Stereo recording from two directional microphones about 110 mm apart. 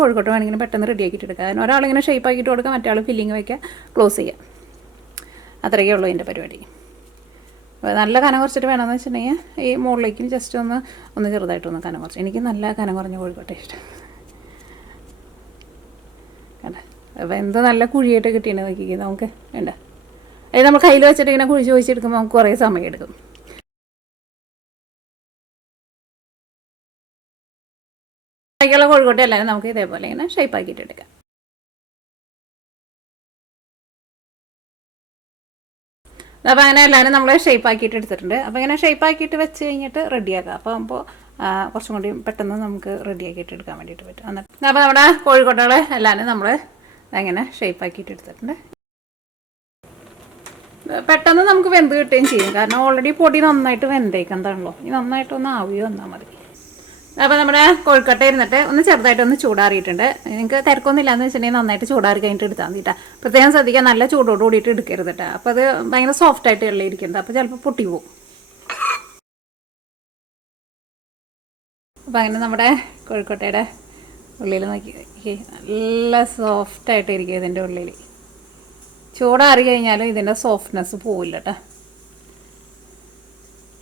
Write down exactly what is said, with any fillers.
കോഴിക്കോട്ട് വേണമെങ്കിൽ പെട്ടെന്ന് റെഡിയാക്കിയിട്ട് എടുക്കുക. കാരണം ഒരാളിങ്ങനെ ഷേപ്പ് ആക്കിയിട്ട് കൊടുക്കുക, മറ്റേ ആൾ ഫില്ലിങ് വയ്ക്കുക, ക്ലോസ് ചെയ്യുക. അത്രയൊക്കെ ഉള്ളൂ ഇതിൻ്റെ പരിപാടി. നല്ല കനം കുറച്ചിട്ട് വേണമെന്ന് വെച്ചിട്ടുണ്ടെങ്കിൽ ഈ മുകളിലേക്കും ജസ്റ്റ് ഒന്ന് ഒന്ന് ചെറുതായിട്ടൊന്ന് കനം കുറച്ച്. എനിക്ക് നല്ല കനം കുറഞ്ഞ കോഴിക്കോട്ടെ ഇഷ്ടം. കണ്ട അപ്പോൾ എന്ത് നല്ല കുഴിയായിട്ട് കിട്ടിയിട്ട് നോക്കിക്കുക നമുക്ക് വേണ്ട. അത് നമ്മൾ കയ്യിൽ വെച്ചിട്ട് ഇങ്ങനെ കുഴി ചോദിച്ചെടുക്കുമ്പോൾ നമുക്ക് കുറേ സമയം എടുക്കും. ബാക്കിയുള്ള കോഴിക്കോട്ടെ എല്ലാവരും നമുക്ക് ഇതേപോലെ ഇങ്ങനെ ഷേപ്പ് ആക്കിയിട്ട് എടുക്കാം. അപ്പോൾ അങ്ങനെ എല്ലാവരും നമ്മൾ ഷേപ്പ് ആക്കിയിട്ട് എടുത്തിട്ടുണ്ട്. അപ്പോൾ ഇങ്ങനെ ഷേപ്പ് ആക്കിയിട്ട് വെച്ച് കഴിഞ്ഞിട്ട് റെഡിയാക്കാം. അപ്പോൾ അപ്പോൾ കുറച്ചും കൂടി പെട്ടെന്ന് നമുക്ക് റെഡിയാക്കിയിട്ട് എടുക്കാൻ വേണ്ടിയിട്ട് പറ്റും. എന്നിട്ട് അപ്പോൾ നമ്മുടെ കോഴിക്കോട്ടുകളെ എല്ലാവരും നമ്മൾ അങ്ങനെ ഷേപ്പ് ആക്കിയിട്ട് എടുത്തിട്ടുണ്ട്. പെട്ടെന്ന് നമുക്ക് വെന്ത് കിട്ടുകയും ചെയ്യും. കാരണം ഓൾറെഡി പൊടി നന്നായിട്ട് വെന്തേക്കുന്നതാണല്ലോ. ഇനി നന്നായിട്ടൊന്ന് ആവിയോ വന്നാൽ മതി. അപ്പോൾ നമ്മുടെ കോഴിക്കട്ട ഇരുന്നിട്ട് ഒന്ന് ചെറുതായിട്ടൊന്ന് ചൂടാറിയിട്ടുണ്ട്. നിങ്ങൾക്ക് തിരക്കൊന്നും ഇല്ലയെന്ന് വെച്ചിട്ടുണ്ടെങ്കിൽ നന്നായിട്ട് ചൂടാറി കഴിഞ്ഞിട്ട് എടുത്താൽ മതിട്ടാ. പ്രത്യേകം ശ്രദ്ധിക്കുക, നല്ല ചൂടോട് കൂടിയിട്ട് എടുക്കരുത് കേട്ടോ. അപ്പോൾ അത് ഭയങ്കര സോഫ്റ്റായിട്ട് ഇരിക്കുന്നത്. അപ്പോൾ ചിലപ്പോൾ പൊട്ടി പോകും. അപ്പോൾ അങ്ങനെ നമ്മുടെ കോഴിക്കോട്ടയുടെ ഉള്ളിൽ നോക്കി നല്ല സോഫ്റ്റായിട്ട് ഇരിക്കും. ഇതിൻ്റെ ഉള്ളിൽ ചൂടാറി കഴിഞ്ഞാലും ഇതിൻ്റെ സോഫ്റ്റ്നെസ് പോവില്ല കേട്ടോ.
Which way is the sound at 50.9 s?
40° right (ahead or behind).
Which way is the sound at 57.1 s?
45° right (ahead or behind).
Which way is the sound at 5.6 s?
35° right (ahead or behind).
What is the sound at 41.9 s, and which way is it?
A woman's voice, 25° right (ahead or behind).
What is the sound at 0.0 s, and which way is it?
A woman's voice, 35° right (ahead or behind).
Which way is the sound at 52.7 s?
30° right (ahead or behind).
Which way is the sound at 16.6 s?
40° right (ahead or behind).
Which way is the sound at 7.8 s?
35° right (ahead or behind).